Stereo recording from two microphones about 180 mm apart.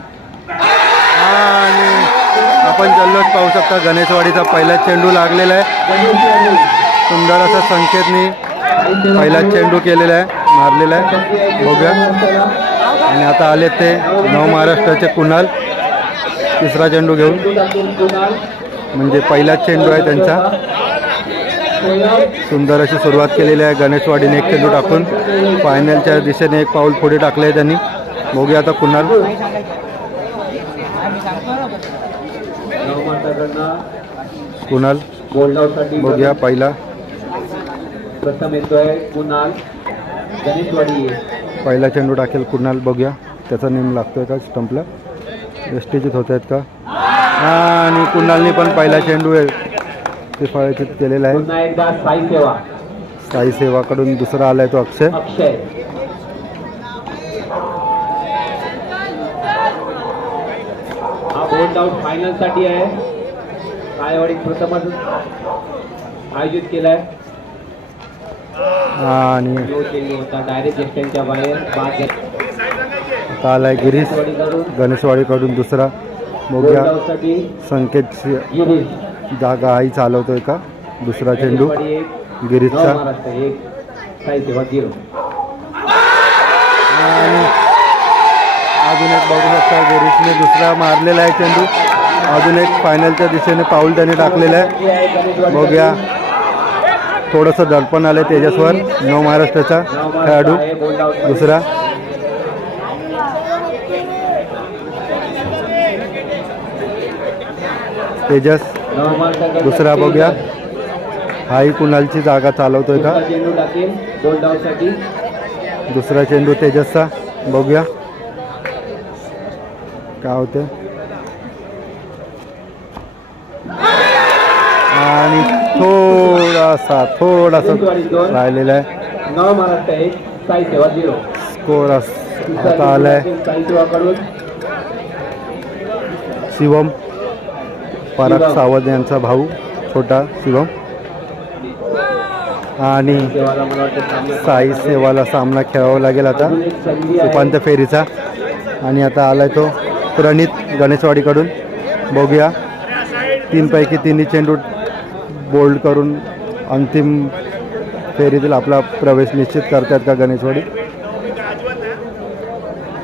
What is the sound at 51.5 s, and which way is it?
A man's voice, 30° left (ahead or behind).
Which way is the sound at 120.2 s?
15° right (ahead or behind).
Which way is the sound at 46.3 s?
10° right (ahead or behind).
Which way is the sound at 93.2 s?
15° right (ahead or behind).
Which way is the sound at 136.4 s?
15° right (ahead or behind).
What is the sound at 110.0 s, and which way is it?
A man's voice, 10° right (ahead or behind).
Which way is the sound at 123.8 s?
80° right.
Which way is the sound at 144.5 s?
10° right (ahead or behind).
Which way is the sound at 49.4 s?
90° right.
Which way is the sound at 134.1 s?
85° right.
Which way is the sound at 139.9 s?
10° right (ahead or behind).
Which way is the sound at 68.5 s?
90° right.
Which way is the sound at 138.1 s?
10° right (ahead or behind).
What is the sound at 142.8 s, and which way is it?
Speech, 10° right (ahead or behind).